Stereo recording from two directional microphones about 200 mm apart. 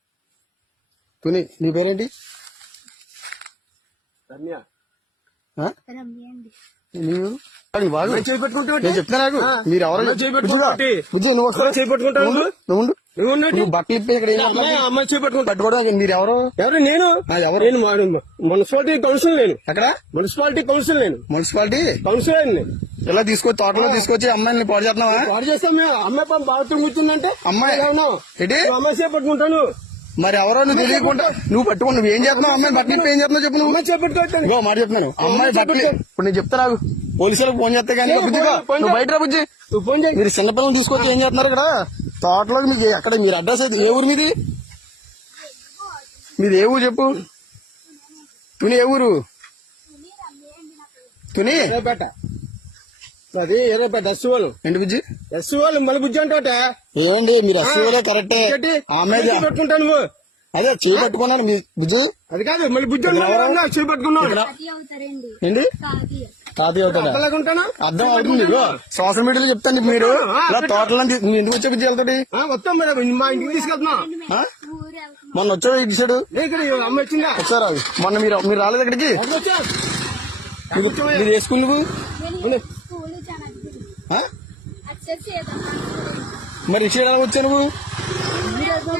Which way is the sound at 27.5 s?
50° left (ahead or behind).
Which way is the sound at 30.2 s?
45° left (ahead or behind).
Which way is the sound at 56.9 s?
25° left (ahead or behind).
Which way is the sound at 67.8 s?
35° left (ahead or behind).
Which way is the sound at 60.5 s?
35° left (ahead or behind).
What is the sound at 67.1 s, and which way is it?
A man's voice, 15° left (ahead or behind).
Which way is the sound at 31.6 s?
35° left (ahead or behind).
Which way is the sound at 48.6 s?
40° left (ahead or behind).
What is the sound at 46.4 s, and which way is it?
Speech, 40° left (ahead or behind).